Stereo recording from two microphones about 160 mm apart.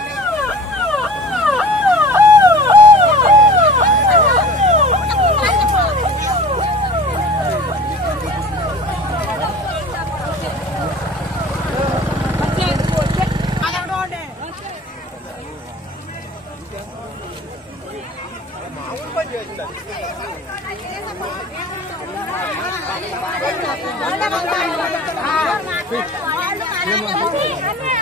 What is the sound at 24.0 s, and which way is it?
Speech, 5° left (ahead or behind).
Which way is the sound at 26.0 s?
15° right (ahead or behind).